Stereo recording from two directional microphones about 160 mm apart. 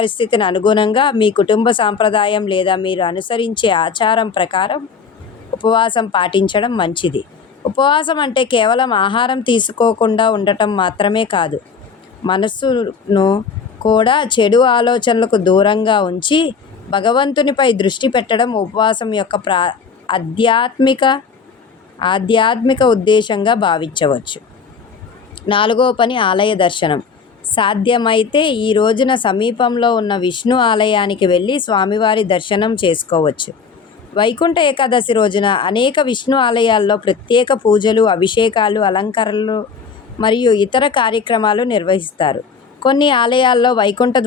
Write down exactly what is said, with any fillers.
పరిస్థితిని అనుగుణంగా మీ కుటుంబ సాంప్రదాయం లేదా మీరు అనుసరించే ఆచారం ప్రకారం ఉపవాసం పాటించడం మంచిది. ఉపవాసం అంటే కేవలం ఆహారం తీసుకోకుండా ఉండటం మాత్రమే కాదు, మనస్సును కూడా చెడు ఆలోచనలకు దూరంగా ఉంచి భగవంతునిపై దృష్టి పెట్టడం ఉపవాసం యొక్క ప్రా ఆధ్యాత్మిక ఆధ్యాత్మిక ఉద్దేశంగా భావించవచ్చు. నాలుగో పని ఆలయ దర్శనం. సాధ్యమైతే ఈ రోజున సమీపంలో ఉన్న విష్ణు ఆలయానికి వెళ్ళి స్వామివారి దర్శనం చేసుకోవచ్చు. వైకుంఠ ఏకాదశి రోజున అనేక విష్ణు ఆలయాల్లో ప్రత్యేక పూజలు, అభిషేకాలు, అలంకరణలు మరియు ఇతర కార్యక్రమాలు నిర్వహిస్తారు. కొన్ని ఆలయాల్లో వైకుంఠ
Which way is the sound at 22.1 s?
30° left (ahead or behind).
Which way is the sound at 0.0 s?
30° left (ahead or behind).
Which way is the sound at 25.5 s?
30° left (ahead or behind).